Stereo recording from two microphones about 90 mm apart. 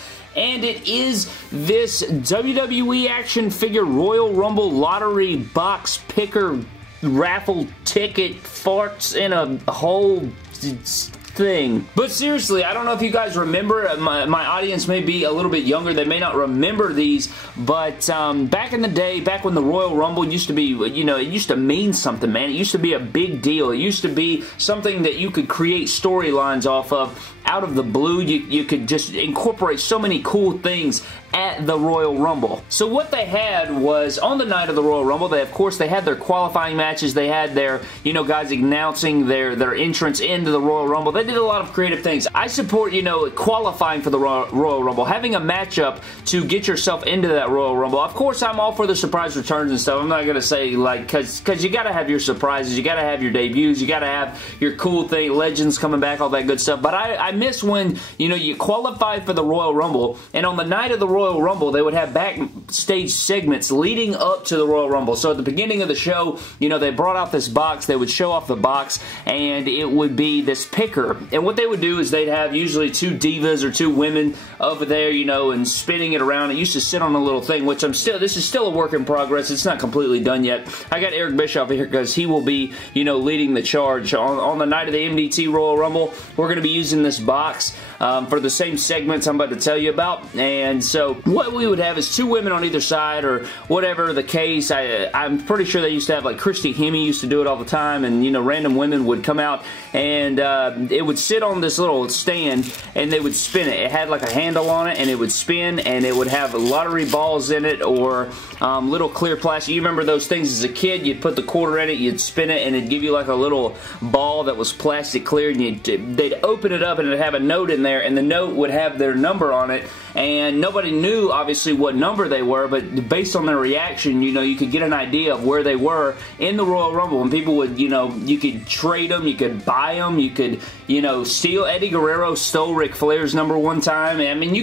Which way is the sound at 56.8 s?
30° left (ahead or behind).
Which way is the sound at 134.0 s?
35° left (ahead or behind).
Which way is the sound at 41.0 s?
20° left (ahead or behind).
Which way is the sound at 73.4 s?
5° left (ahead or behind).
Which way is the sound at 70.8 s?
20° left (ahead or behind).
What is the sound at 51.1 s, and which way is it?
Speech, 15° left (ahead or behind).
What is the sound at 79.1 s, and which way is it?
Speech, 35° left (ahead or behind).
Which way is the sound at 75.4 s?
25° left (ahead or behind).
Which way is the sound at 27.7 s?
20° left (ahead or behind).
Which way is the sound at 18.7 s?
40° left (ahead or behind).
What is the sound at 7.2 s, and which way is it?
Speech, 15° left (ahead or behind).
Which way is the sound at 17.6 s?
50° left (ahead or behind).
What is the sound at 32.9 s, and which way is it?
Speech, 35° left (ahead or behind).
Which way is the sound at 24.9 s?
35° left (ahead or behind).